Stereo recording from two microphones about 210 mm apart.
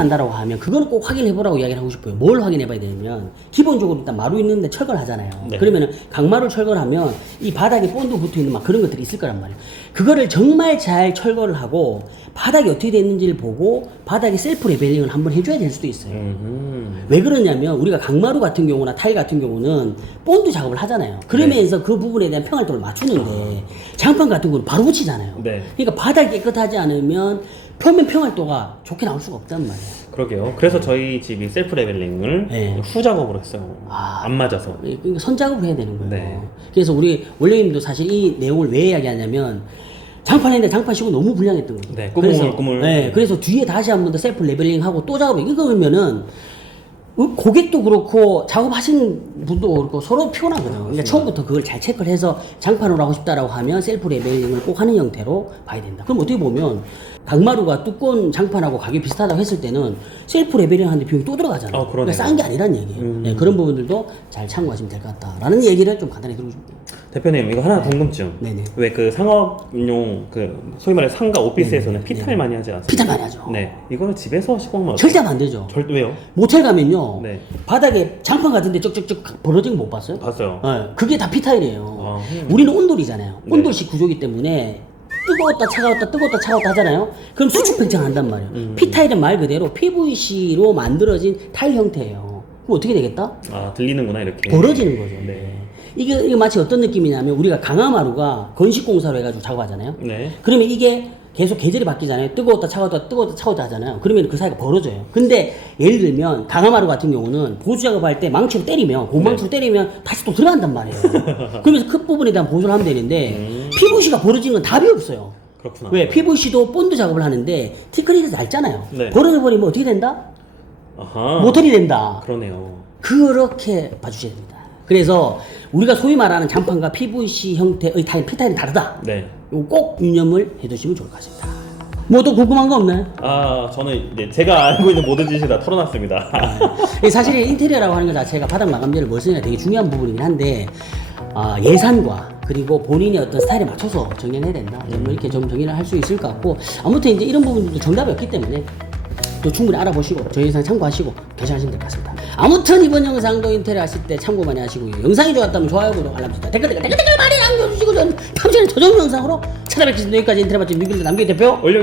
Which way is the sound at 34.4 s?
10° left (ahead or behind).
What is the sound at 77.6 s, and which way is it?
A woman's voice, 30° right (ahead or behind).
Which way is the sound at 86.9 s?
25° right (ahead or behind).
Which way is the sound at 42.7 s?
20° right (ahead or behind).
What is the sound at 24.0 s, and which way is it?
Speech, 30° right (ahead or behind).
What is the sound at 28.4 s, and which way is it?
Speech, 25° right (ahead or behind).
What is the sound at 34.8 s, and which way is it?
Speech, 20° right (ahead or behind).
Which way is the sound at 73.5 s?
10° left (ahead or behind).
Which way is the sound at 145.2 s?
20° right (ahead or behind).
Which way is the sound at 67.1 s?
15° left (ahead or behind).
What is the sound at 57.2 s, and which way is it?
Speech, 25° right (ahead or behind).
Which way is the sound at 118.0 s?
25° right (ahead or behind).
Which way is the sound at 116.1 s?
25° right (ahead or behind).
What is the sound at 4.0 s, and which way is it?
A woman's voice, 25° right (ahead or behind).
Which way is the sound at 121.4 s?
20° right (ahead or behind).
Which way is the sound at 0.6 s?
20° right (ahead or behind).